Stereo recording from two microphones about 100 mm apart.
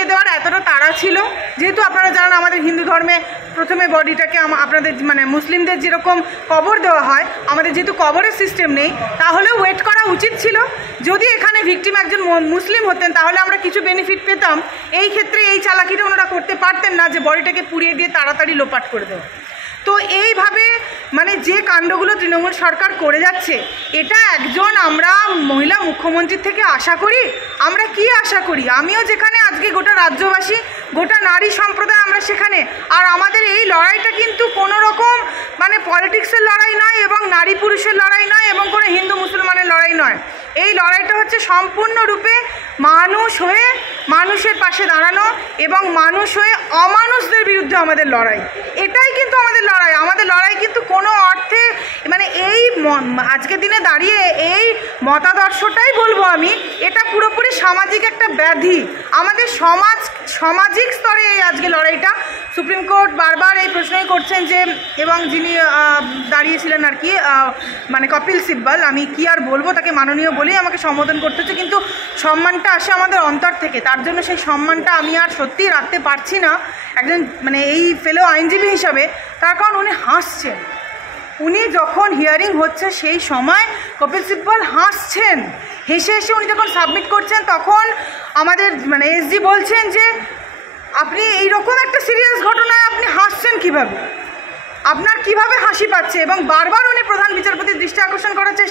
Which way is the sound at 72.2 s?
35° left (ahead or behind).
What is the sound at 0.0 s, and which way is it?
A woman's voice, 40° left (ahead or behind).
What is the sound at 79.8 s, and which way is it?
A woman's voice, 35° left (ahead or behind).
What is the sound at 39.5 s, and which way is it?
A woman's voice, 30° left (ahead or behind).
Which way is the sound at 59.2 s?
35° left (ahead or behind).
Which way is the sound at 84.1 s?
30° left (ahead or behind).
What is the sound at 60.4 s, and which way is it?
A man's voice, 30° left (ahead or behind).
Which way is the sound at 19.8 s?
45° left (ahead or behind).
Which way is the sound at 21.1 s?
40° left (ahead or behind).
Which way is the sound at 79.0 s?
35° left (ahead or behind).